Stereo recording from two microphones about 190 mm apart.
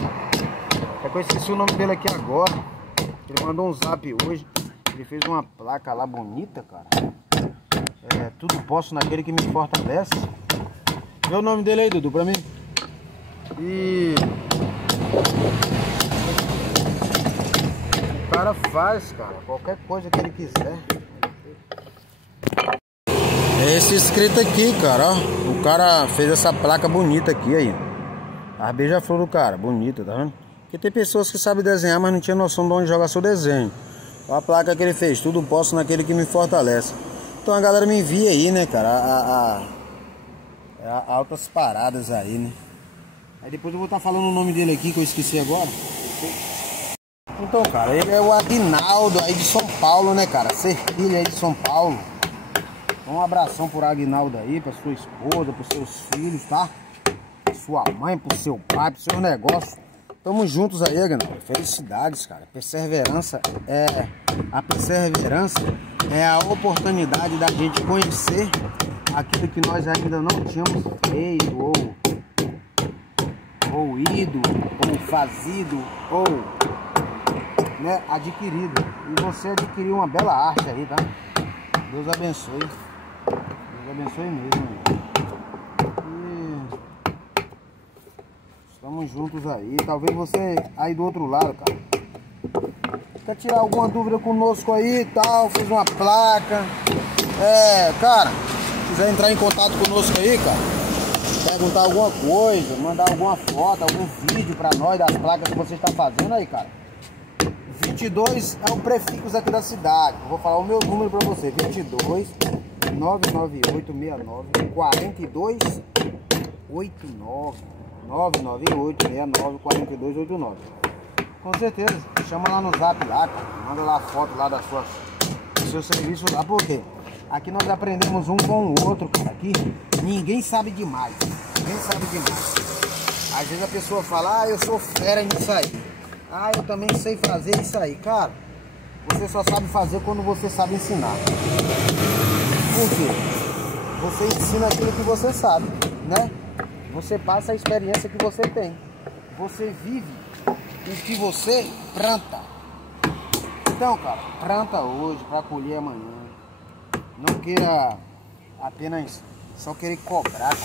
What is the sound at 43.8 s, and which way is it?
Speech, 45° left (ahead or behind).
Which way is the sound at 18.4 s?
10° left (ahead or behind).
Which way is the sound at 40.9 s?
35° left (ahead or behind).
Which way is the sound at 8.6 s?
15° left (ahead or behind).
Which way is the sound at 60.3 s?
20° left (ahead or behind).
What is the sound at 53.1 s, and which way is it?
Speech, 40° left (ahead or behind).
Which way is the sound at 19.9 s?
20° left (ahead or behind).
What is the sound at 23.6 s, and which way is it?
Speech, 25° left (ahead or behind).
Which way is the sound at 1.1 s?
5° left (ahead or behind).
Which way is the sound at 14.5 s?
20° right (ahead or behind).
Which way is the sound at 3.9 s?
5° left (ahead or behind).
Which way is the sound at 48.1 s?
35° left (ahead or behind).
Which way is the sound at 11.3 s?
20° left (ahead or behind).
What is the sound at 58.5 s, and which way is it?
Chopping, 20° left (ahead or behind).